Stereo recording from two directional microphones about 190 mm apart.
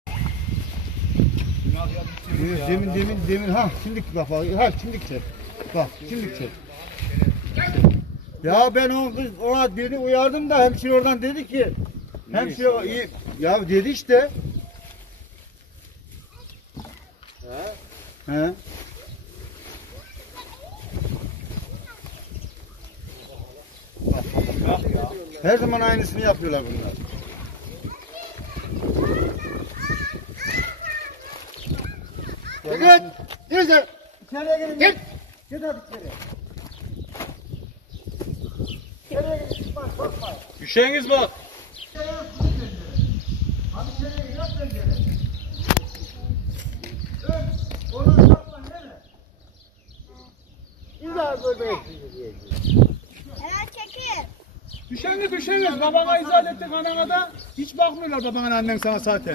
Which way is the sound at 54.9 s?
50° left (ahead or behind).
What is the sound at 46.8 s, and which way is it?
Horse, 55° right (ahead or behind).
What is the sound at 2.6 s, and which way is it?
A man's voice, 40° left (ahead or behind).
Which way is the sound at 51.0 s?
5° left (ahead or behind).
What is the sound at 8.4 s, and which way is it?
A man's voice, 45° left (ahead or behind).